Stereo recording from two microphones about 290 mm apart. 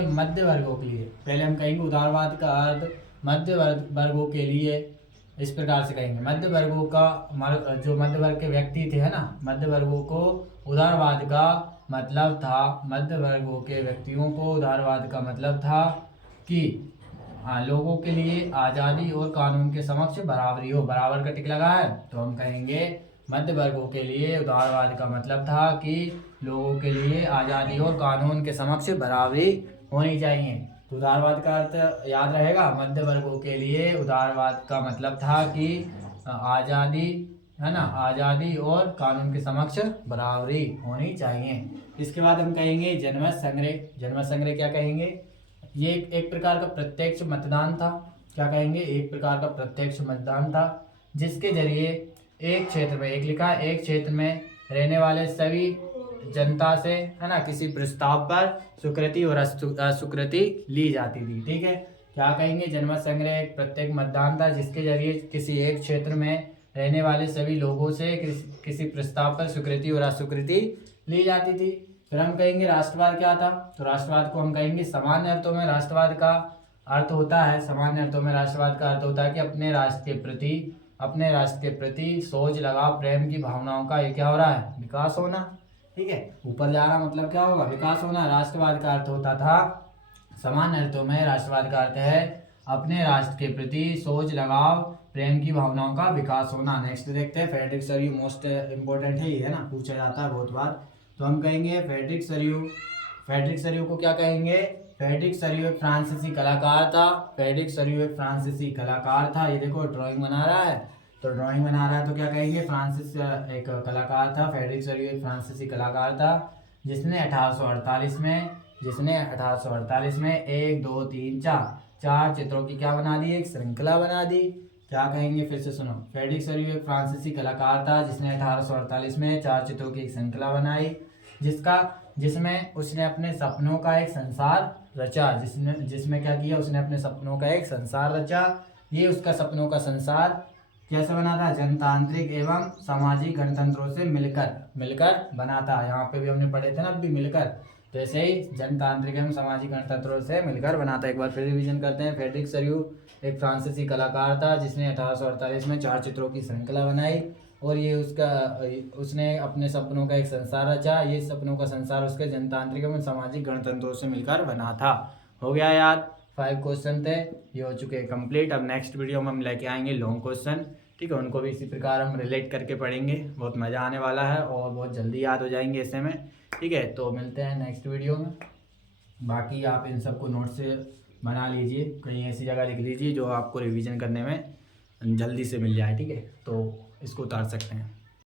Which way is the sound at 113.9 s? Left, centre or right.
Centre.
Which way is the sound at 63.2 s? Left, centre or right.
Centre.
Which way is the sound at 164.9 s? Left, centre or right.
Centre.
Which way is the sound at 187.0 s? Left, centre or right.
Centre.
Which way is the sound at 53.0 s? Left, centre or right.
Centre.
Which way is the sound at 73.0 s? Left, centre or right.
Centre.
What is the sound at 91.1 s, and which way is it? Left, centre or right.
Speech, centre.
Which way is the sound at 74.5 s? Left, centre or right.
Centre.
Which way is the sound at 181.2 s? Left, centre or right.
Centre.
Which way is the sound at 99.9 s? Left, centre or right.
Centre.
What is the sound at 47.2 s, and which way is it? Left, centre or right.
Speech, centre.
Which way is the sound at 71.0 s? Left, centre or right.
Centre.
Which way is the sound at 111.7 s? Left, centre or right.
Centre.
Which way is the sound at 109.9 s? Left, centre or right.
Centre.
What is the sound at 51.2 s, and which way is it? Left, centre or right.
Speech, centre.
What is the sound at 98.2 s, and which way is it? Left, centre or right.
Speech, left.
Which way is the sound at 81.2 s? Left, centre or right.
Centre.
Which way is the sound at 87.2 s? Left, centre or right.
Centre.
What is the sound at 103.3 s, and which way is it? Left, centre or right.
Speech, centre.